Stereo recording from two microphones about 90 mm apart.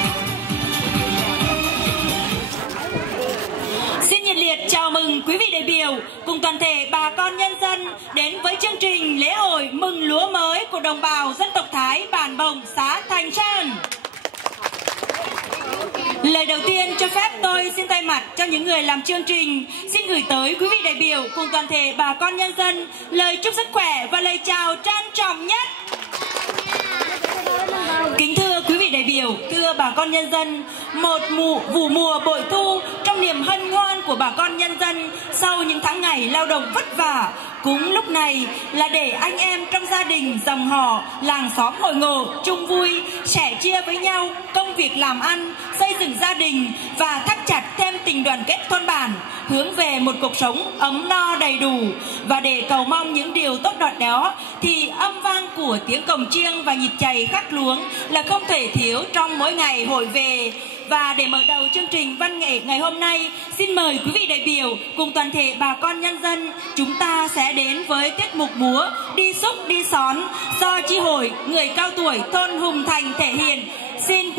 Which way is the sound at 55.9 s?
25° left (ahead or behind).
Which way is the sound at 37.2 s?
25° left (ahead or behind).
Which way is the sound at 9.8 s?
40° left (ahead or behind).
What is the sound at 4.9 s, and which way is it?
A woman's voice, 25° left (ahead or behind).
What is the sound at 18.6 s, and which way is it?
A woman's voice, 25° left (ahead or behind).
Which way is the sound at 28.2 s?
25° left (ahead or behind).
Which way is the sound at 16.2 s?
25° left (ahead or behind).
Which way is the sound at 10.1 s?
25° left (ahead or behind).